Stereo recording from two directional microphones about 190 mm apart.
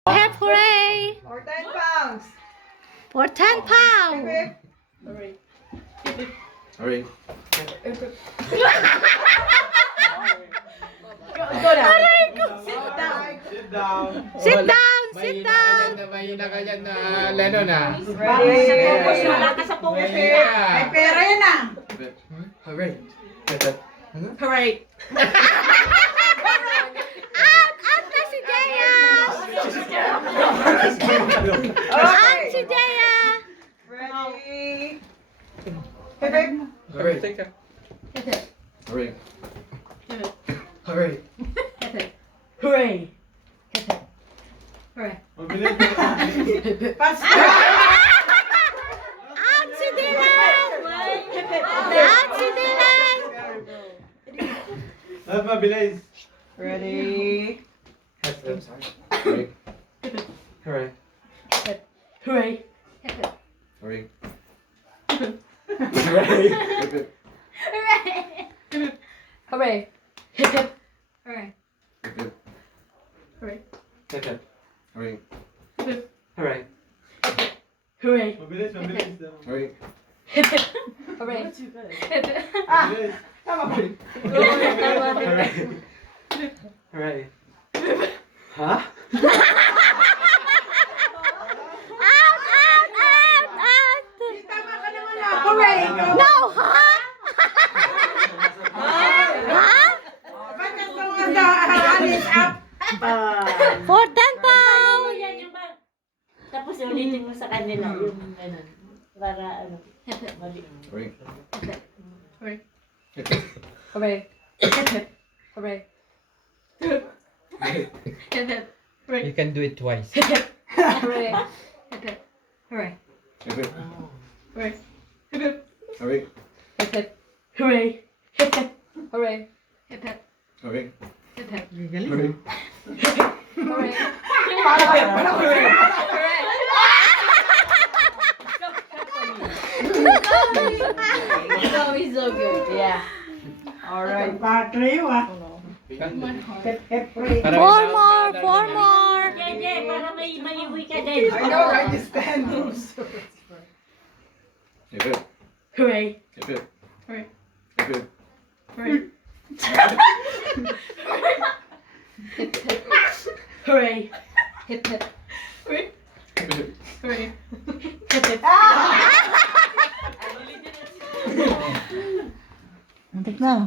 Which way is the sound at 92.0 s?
25° right (ahead or behind).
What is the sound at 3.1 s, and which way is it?
A child's voice, 45° right (ahead or behind).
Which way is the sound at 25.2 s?
45° right (ahead or behind).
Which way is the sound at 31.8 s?
45° right (ahead or behind).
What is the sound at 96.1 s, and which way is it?
Snicker, 25° right (ahead or behind).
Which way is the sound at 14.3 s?
45° right (ahead or behind).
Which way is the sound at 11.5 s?
40° right (ahead or behind).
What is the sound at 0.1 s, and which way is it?
Child singing, 40° right (ahead or behind).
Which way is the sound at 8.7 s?
40° right (ahead or behind).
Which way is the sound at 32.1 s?
35° right (ahead or behind).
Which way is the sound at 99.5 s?
25° right (ahead or behind).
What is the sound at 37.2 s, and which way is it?
Speech, 50° right (ahead or behind).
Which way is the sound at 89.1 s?
30° right (ahead or behind).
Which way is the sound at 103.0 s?
5° left (ahead or behind).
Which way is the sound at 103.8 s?
30° right (ahead or behind).